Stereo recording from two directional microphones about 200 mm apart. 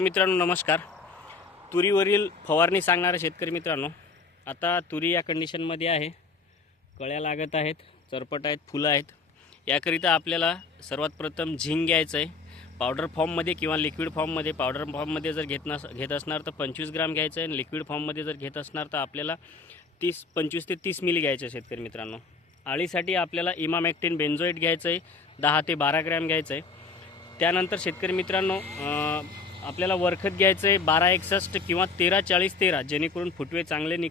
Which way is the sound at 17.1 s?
10° left (ahead or behind).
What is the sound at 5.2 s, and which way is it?
Speech, 20° left (ahead or behind).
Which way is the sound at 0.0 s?
5° left (ahead or behind).